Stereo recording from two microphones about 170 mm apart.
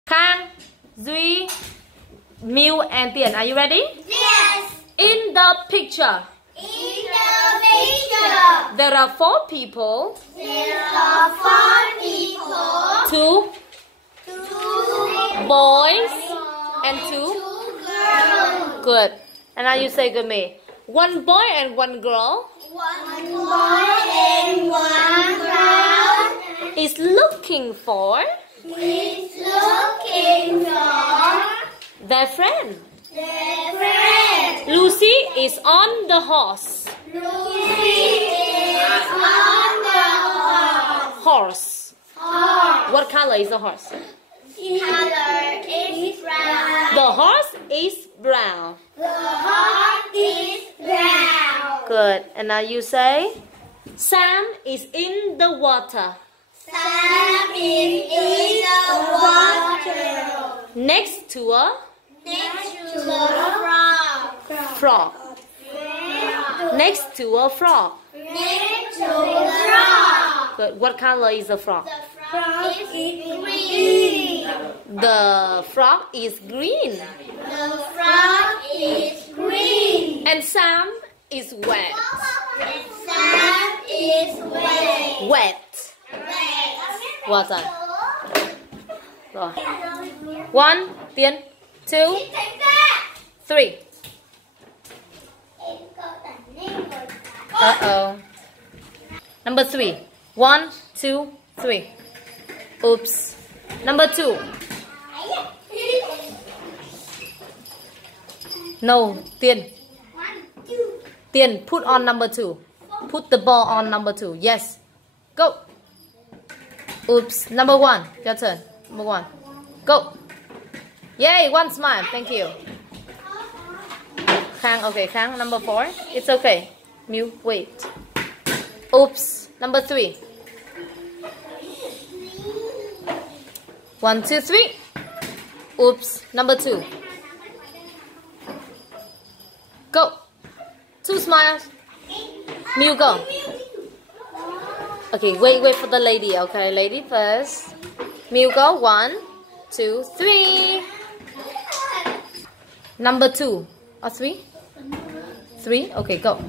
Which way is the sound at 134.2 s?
20° left (ahead or behind).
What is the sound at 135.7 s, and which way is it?
A woman's voice, 20° left (ahead or behind).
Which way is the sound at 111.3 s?
15° left (ahead or behind).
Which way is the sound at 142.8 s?
20° left (ahead or behind).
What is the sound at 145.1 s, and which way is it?
A woman's voice, 25° left (ahead or behind).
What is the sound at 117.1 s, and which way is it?
A woman's voice, 20° left (ahead or behind).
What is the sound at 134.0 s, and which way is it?
Speech, 20° left (ahead or behind).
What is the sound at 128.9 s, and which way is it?
A woman's voice, 20° left (ahead or behind).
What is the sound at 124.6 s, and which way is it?
Speech, 20° left (ahead or behind).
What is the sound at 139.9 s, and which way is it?
A woman's voice, 20° left (ahead or behind).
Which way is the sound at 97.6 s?
15° left (ahead or behind).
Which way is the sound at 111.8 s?
15° left (ahead or behind).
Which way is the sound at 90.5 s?
10° left (ahead or behind).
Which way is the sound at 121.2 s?
15° left (ahead or behind).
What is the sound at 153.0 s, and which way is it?
A woman's voice, 15° left (ahead or behind).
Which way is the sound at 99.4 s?
Centre (ahead or behind).